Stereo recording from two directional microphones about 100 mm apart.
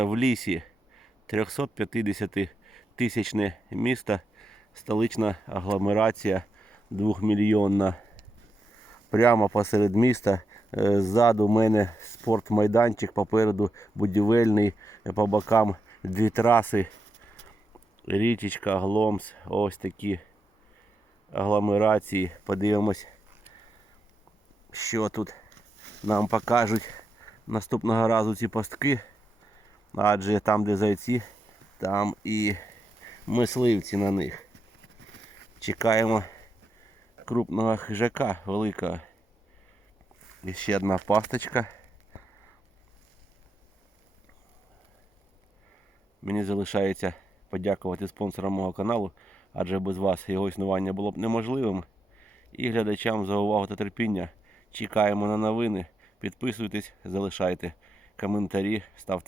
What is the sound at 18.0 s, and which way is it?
Speech, 20° left (ahead or behind).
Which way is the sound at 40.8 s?
25° left (ahead or behind).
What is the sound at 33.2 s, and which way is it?
Speech, 50° left (ahead or behind).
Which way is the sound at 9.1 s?
25° left (ahead or behind).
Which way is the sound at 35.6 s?
35° left (ahead or behind).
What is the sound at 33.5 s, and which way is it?
Speech, 35° left (ahead or behind).